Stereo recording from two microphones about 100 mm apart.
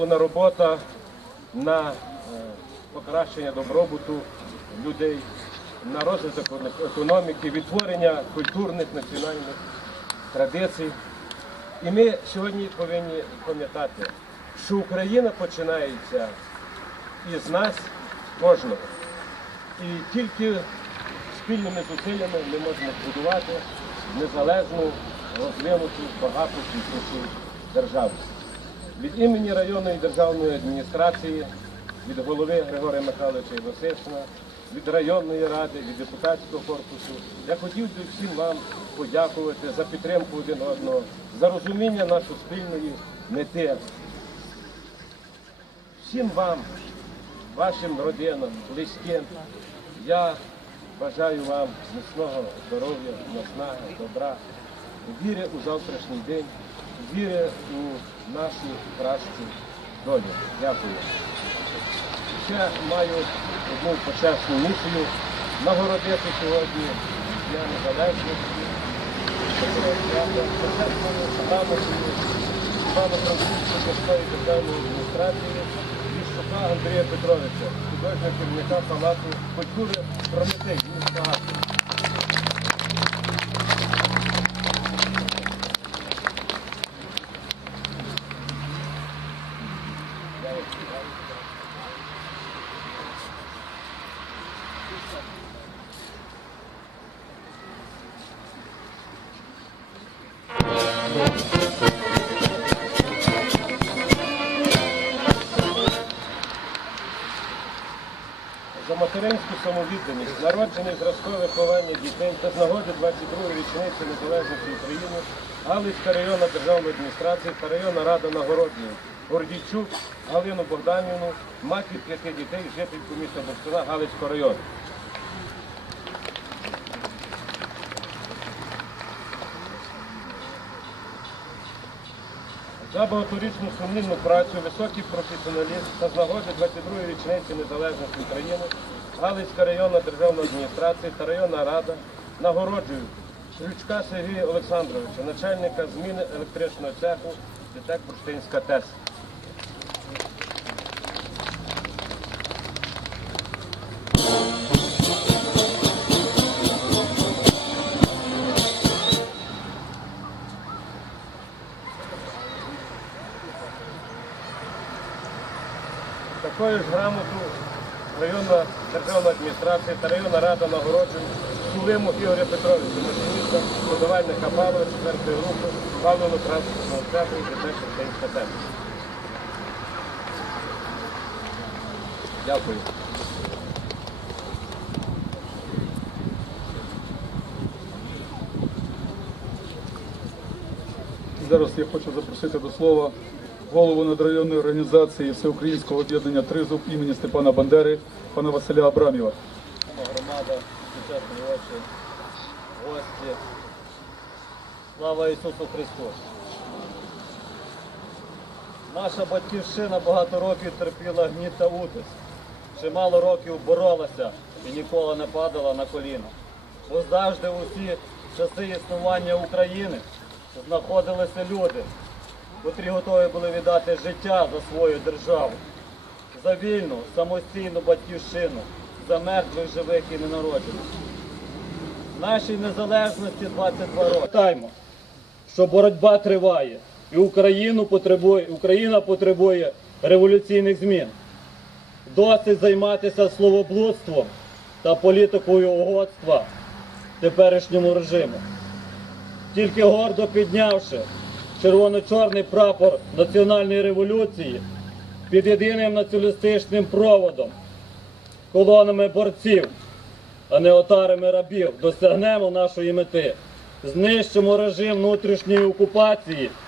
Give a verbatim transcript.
Робота на покращення добробуту людей, на розвиток економіки, відтворення культурних національних традицій. І ми сьогодні повинні пам'ятати, що Україна починається із нас, кожного. І тільки спільними зусиллями ми можемо будувати незалежну, розвинуту, багату культурну державу. Від імені районної державної адміністрації, від голови Григорія Михайловича Івасишина, від районної ради, від депутатського корпусу, я хотів би всім вам подякувати за підтримку один одного, за розуміння нашої спільної мети. Всім вам, вашим родинам, близьким, я бажаю вам міцного здоров'я, наснаги, добра, віри у завтрашній день, віри у нашу кращу долю. Дякую. Ще маю одну почесну місію нагородити сьогодні Дня Незалежності, почесною грамотою Івано-Франківської обласної державної адміністрації Віщука Андрія Петровича, художнього керівника Палацу культури Прометей міста Харкова. За материнську самовідданість, народження і зразкове виховання дітей та з нагоди двадцять другої річниці незалежності України Галицька районна державна адміністрація та районна рада нагороджує Гордійчук Галину Богданівну, матір п'яти дітей, жительку міста Бовчана Галицького району. За багаторічну сумлінну працю, високий професіоналізм та з нагоди двадцять другої річниці незалежності України Галицька районна державна адміністрація та районна рада нагороджують Крючка Сергія Олександровича, начальника зміни електричного цеху ДТЕК Бурштинська ТЕС. Такою ж грамоту районна державна адміністрація та районна рада нагороджують Сулиму Ігоря Петровича, машиніста, будівельника палива четвертої групи паливно-транспортного цеху ДТЕК Бурштинська ТЕС. Дякую. Зараз я хочу запросити до слова голову надрайонної організації Всеукраїнського об'єднання «Тризуб» імені Степана Бандери, пана Василя Абрамєва. Громада, сучасні очі, гості. Слава Ісусу Христу! Наша батьківщина багато років терпіла гніт та утиск. Чимало років боролася і ніколи не падала на коліна. Бо завжди у всі часи існування України знаходилися люди, котрі готові були віддати життя за свою державу, за вільну, самостійну батьківщину, за мертвих, живих і ненароджених. Нашій незалежності двадцять два роки. Пам'ятаємо, що боротьба триває, і Україну потребує, Україна потребує революційних змін. Досить займатися словоблудством та політикою угодства теперішньому режиму. Тільки гордо піднявши червоно-чорний прапор національної революції під єдиним націоналістичним проводом, колонами борців, а не отарами рабів, досягнемо нашої мети. Знищимо режим внутрішньої окупації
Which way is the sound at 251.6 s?
20° left (ahead or behind).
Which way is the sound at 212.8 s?
10° left (ahead or behind).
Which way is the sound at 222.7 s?
10° left (ahead or behind).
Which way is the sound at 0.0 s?
10° left (ahead or behind).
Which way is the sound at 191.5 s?
10° left (ahead or behind).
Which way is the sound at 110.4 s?
Centre (ahead or behind).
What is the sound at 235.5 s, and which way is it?
A man's voice, 10° left (ahead or behind).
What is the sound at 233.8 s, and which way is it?
Speech, 25° left (ahead or behind).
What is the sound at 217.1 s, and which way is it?
Speech, 15° left (ahead or behind).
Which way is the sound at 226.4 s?
10° left (ahead or behind).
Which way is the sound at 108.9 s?
25° right (ahead or behind).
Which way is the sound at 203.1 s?
35° left (ahead or behind).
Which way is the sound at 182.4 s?
40° left (ahead or behind).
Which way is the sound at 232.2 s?
15° left (ahead or behind).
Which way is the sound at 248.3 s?
35° left (ahead or behind).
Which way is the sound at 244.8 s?
5° left (ahead or behind).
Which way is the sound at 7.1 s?
10° left (ahead or behind).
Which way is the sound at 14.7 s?
20° left (ahead or behind).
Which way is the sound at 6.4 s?
50° left (ahead or behind).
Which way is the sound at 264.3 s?
Centre (ahead or behind).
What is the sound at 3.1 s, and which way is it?
Speech, 10° left (ahead or behind).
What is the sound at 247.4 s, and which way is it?
Speech, 10° left (ahead or behind).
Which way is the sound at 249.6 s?
15° left (ahead or behind).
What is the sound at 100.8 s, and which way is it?
Music, 20° left (ahead or behind).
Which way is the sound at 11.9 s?
20° left (ahead or behind).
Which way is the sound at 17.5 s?
15° left (ahead or behind).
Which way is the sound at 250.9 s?
50° left (ahead or behind).